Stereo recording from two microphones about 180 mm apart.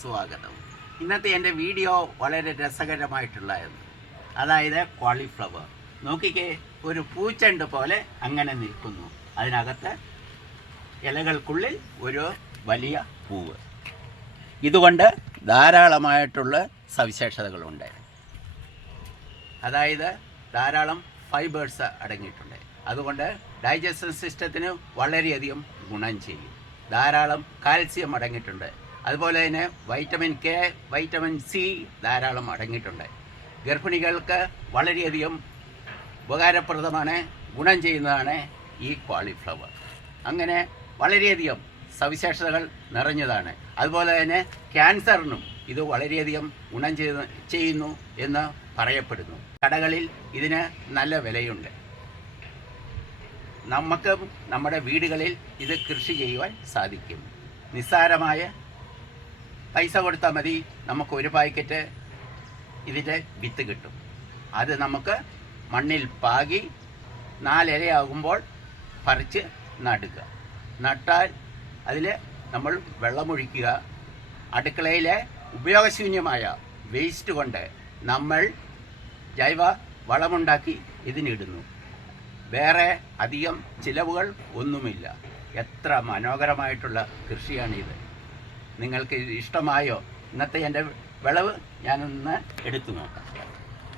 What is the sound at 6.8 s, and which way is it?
Speech, 15° right (ahead or behind).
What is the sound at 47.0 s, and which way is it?
A man's voice, 15° right (ahead or behind).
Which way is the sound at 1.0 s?
15° right (ahead or behind).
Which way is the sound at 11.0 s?
15° right (ahead or behind).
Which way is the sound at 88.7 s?
15° right (ahead or behind).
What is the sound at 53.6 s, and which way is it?
A man's voice, 15° right (ahead or behind).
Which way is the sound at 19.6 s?
15° right (ahead or behind).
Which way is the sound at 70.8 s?
15° right (ahead or behind).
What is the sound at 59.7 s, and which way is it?
A man's voice, 15° right (ahead or behind).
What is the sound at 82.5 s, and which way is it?
Speech, 15° right (ahead or behind).